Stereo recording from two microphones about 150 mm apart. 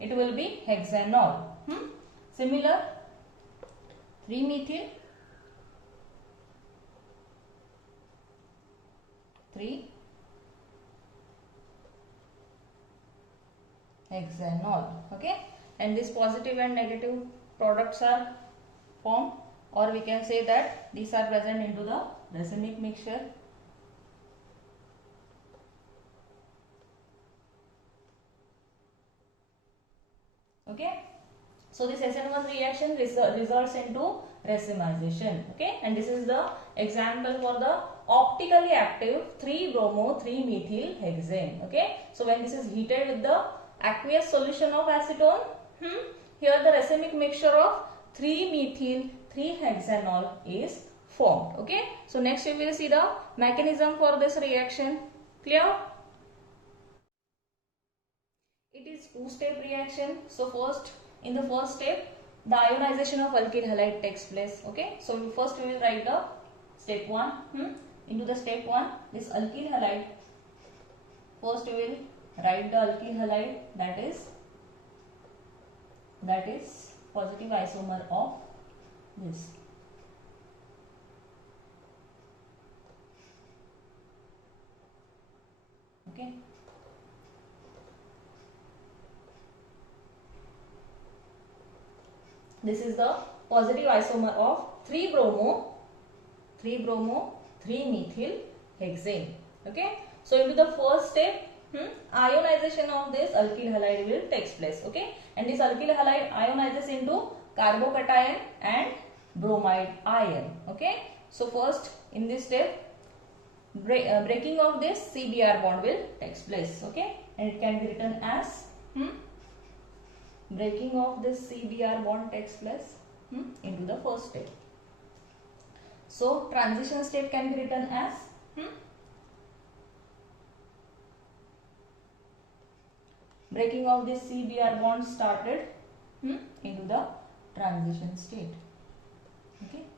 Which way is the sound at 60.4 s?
65° right (ahead or behind).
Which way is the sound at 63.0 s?
80° right.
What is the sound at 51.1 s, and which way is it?
A woman's voice, 85° right.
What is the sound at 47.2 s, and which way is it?
A woman's voice, 75° right (ahead or behind).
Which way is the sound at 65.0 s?
75° right (ahead or behind).